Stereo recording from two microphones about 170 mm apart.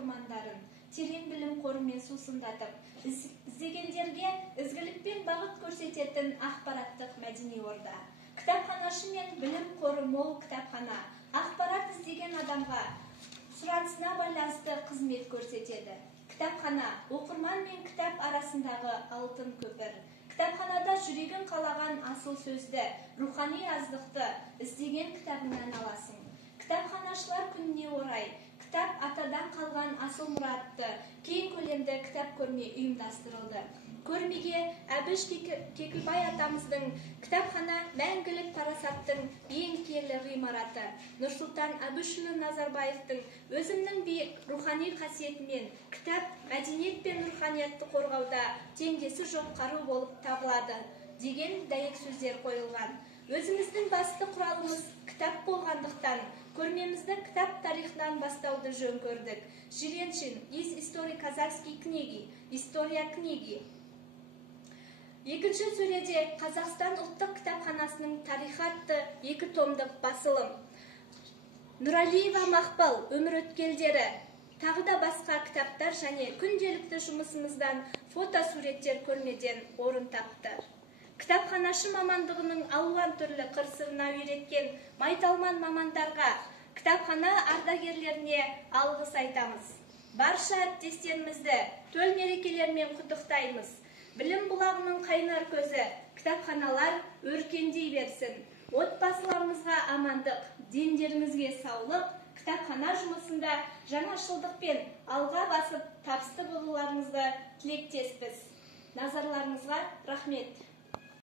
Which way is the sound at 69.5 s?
60° left (ahead or behind).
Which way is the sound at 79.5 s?
60° left (ahead or behind).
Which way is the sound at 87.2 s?
50° left (ahead or behind).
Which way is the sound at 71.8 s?
60° left (ahead or behind).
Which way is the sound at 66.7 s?
50° left (ahead or behind).